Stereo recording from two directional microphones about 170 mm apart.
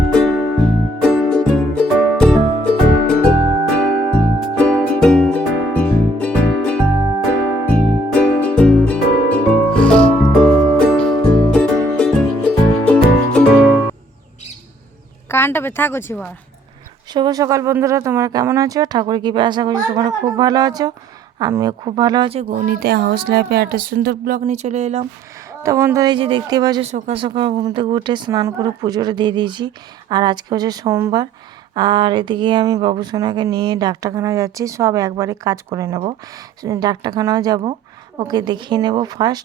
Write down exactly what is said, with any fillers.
কানটা ব্যথা করছি বল। শুভ সকাল বন্ধুরা, তোমরা কেমন আছো? ঠাকুর কৃপায় আশা করছি তোমরা খুব ভালো আছো, আমিও খুব ভালো আছি। গৌনিতে হাউস লাইফে একটা সুন্দর ব্লগ নিয়ে চলে এলাম। তো বন্ধুরা, এই যে দেখতে পাচ্ছ সকাল সকাল ঘুম থেকে উঠে স্নান করে পুজোটা দিয়ে দিয়েছি। আর আজকে হচ্ছে সোমবার। আর এদিকে আমি বাবুসোনাকে নিয়ে ডাক্তারখানা যাচ্ছি, সব একবারে কাজ করে নেব। ডাক্তারখানাও যাব, ওকে দেখিয়ে নেব ফার্স্ট।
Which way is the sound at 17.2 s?
20° right (ahead or behind).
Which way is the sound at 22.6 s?
65° right (ahead or behind).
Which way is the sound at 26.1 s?
30° right (ahead or behind).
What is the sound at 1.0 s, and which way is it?
Music, 5° left (ahead or behind).